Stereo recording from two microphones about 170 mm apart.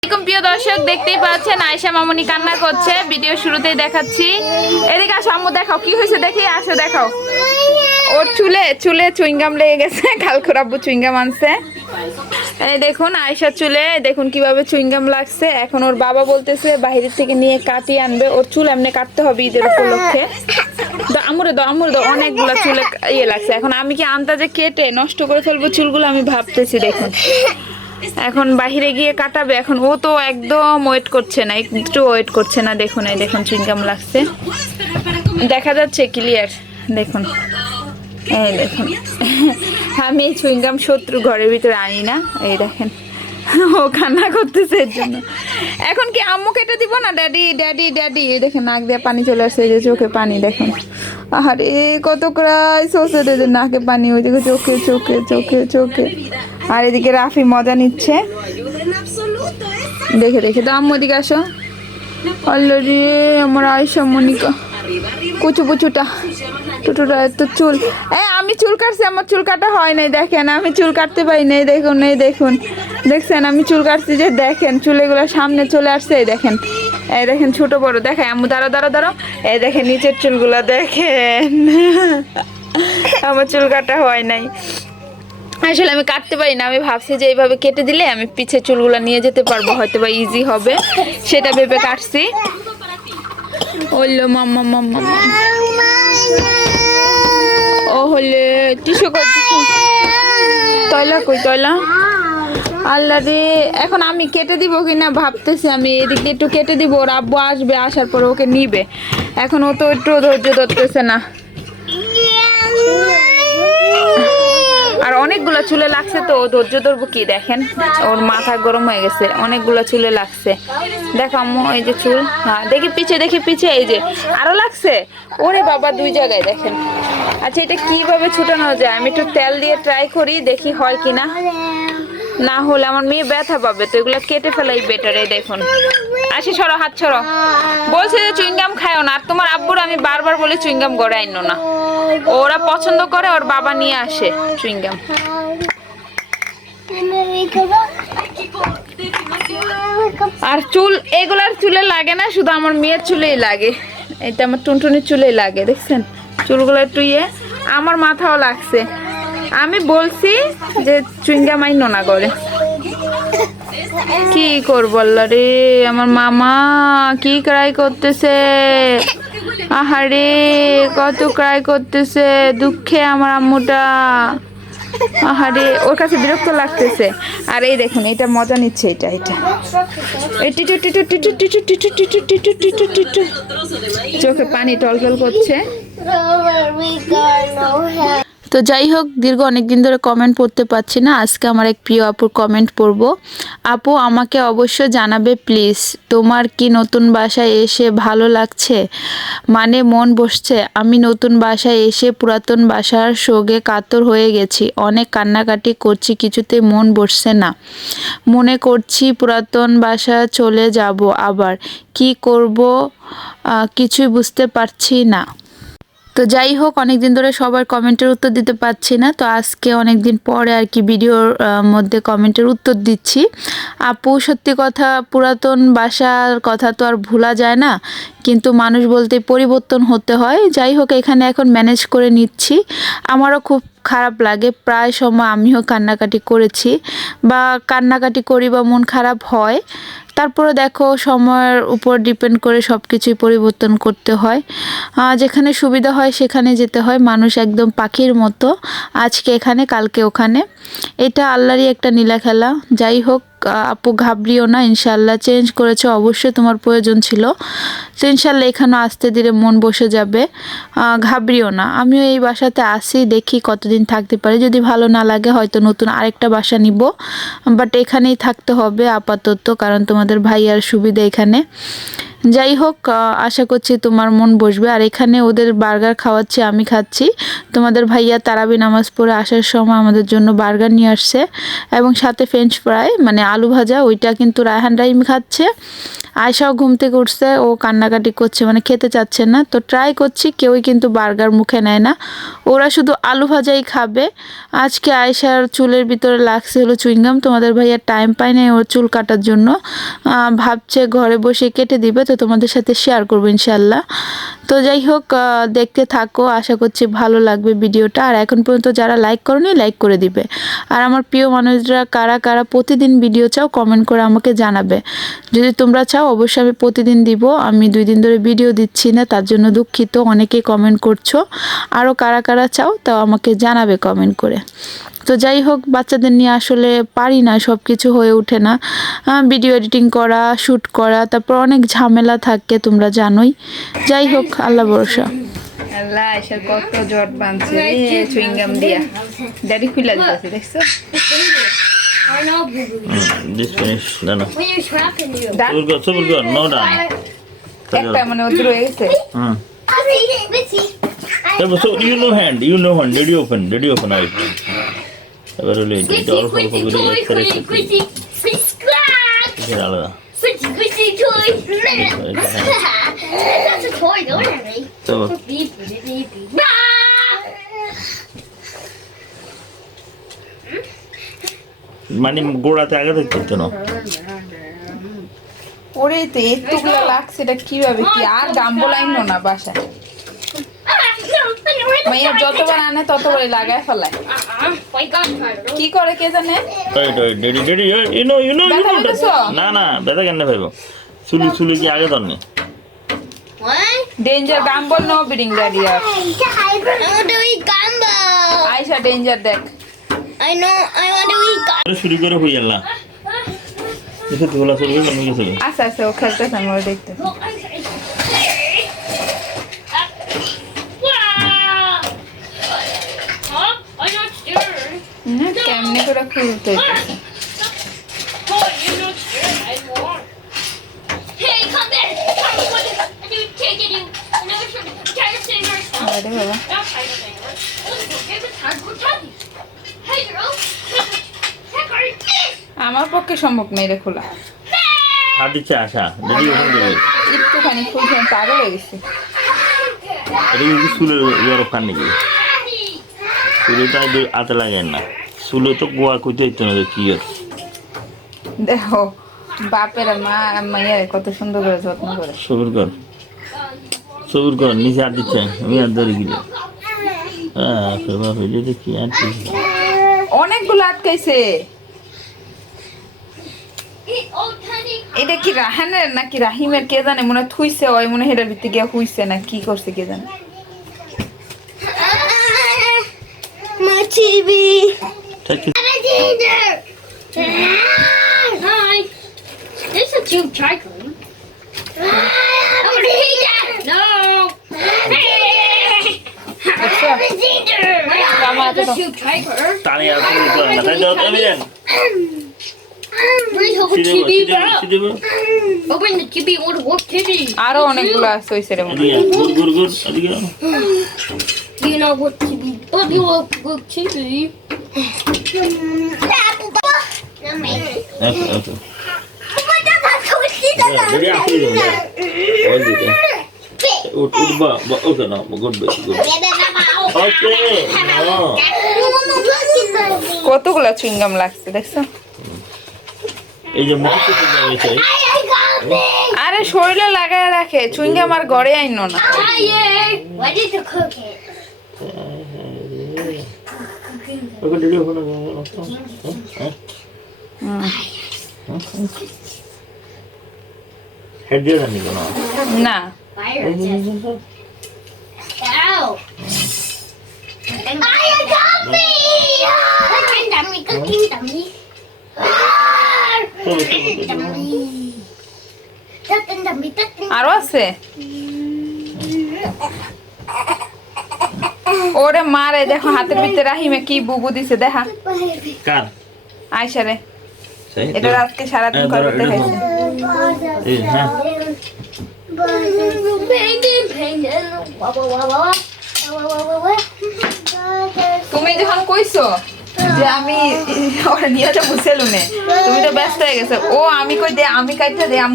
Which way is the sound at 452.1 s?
40° right (ahead or behind).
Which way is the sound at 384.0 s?
70° right (ahead or behind).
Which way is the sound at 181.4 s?
35° left (ahead or behind).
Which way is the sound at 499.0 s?
55° right (ahead or behind).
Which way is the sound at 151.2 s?
10° right (ahead or behind).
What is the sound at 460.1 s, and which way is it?
Speech, 15° left (ahead or behind).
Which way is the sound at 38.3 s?
15° left (ahead or behind).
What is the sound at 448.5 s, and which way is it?
Speech, 20° left (ahead or behind).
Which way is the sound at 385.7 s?
25° left (ahead or behind).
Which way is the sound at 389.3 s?
35° right (ahead or behind).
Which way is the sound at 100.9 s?
15° left (ahead or behind).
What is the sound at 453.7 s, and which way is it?
Speech, 40° right (ahead or behind).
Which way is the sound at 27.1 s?
Centre (ahead or behind).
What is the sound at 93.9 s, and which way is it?
A man's voice, 60° left (ahead or behind).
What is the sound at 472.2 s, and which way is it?
Music, 75° right (ahead or behind).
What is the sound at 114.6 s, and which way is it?
Baby cry, 5° right (ahead or behind).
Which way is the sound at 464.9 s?
10° left (ahead or behind).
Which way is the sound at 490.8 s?
45° right (ahead or behind).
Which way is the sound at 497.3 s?
5° left (ahead or behind).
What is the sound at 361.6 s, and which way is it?
Speech, 50° right (ahead or behind).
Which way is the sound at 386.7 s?
40° right (ahead or behind).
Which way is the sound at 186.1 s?
30° right (ahead or behind).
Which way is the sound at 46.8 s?
15° left (ahead or behind).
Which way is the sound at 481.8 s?
75° right (ahead or behind).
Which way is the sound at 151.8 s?
Centre (ahead or behind).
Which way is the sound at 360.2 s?
65° right (ahead or behind).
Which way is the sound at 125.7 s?
20° left (ahead or behind).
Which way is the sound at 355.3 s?
40° right (ahead or behind).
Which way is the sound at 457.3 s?
35° right (ahead or behind).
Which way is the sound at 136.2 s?
5° left (ahead or behind).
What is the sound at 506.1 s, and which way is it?
Children playing, 55° right (ahead or behind).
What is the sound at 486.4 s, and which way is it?
A child's voice, 70° right (ahead or behind).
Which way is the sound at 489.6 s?
75° right (ahead or behind).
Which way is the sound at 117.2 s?
15° left (ahead or behind).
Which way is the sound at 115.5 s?
10° left (ahead or behind).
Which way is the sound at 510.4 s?
25° right (ahead or behind).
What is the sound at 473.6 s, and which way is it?
Child singing, 40° right (ahead or behind).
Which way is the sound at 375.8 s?
20° left (ahead or behind).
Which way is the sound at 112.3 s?
30° right (ahead or behind).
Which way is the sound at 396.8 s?
85° right.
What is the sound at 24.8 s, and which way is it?
Speech, 45° right (ahead or behind).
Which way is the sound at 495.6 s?
60° right (ahead or behind).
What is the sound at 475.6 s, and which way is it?
A child's voice, 70° right (ahead or behind).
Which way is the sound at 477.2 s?
70° right (ahead or behind).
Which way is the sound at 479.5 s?
65° right (ahead or behind).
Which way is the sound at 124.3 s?
15° right (ahead or behind).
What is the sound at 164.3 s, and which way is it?
A woman's voice, 5° left (ahead or behind).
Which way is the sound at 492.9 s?
65° right (ahead or behind).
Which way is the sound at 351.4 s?
40° right (ahead or behind).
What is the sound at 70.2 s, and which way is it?
A woman's voice, 5° left (ahead or behind).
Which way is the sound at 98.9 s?
10° right (ahead or behind).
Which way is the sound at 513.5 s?
35° right (ahead or behind).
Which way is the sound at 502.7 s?
50° right (ahead or behind).